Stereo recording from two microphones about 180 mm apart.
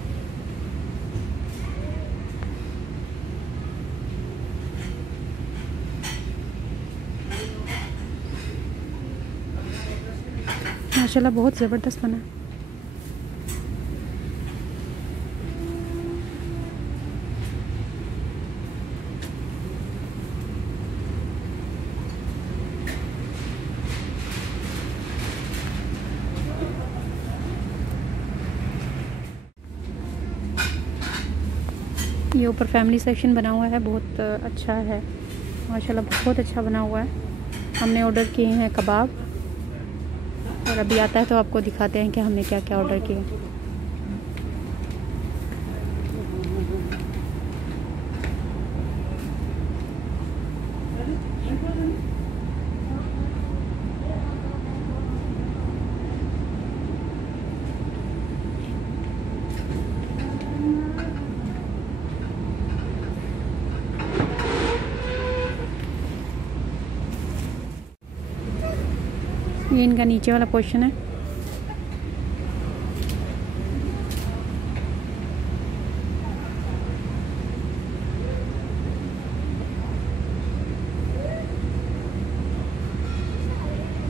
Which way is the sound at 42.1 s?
35° right (ahead or behind).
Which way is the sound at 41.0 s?
35° right (ahead or behind).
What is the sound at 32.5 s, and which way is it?
Speech, 35° right (ahead or behind).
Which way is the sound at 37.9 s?
25° right (ahead or behind).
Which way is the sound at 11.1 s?
25° right (ahead or behind).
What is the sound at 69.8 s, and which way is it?
Speech, 30° right (ahead or behind).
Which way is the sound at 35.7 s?
10° right (ahead or behind).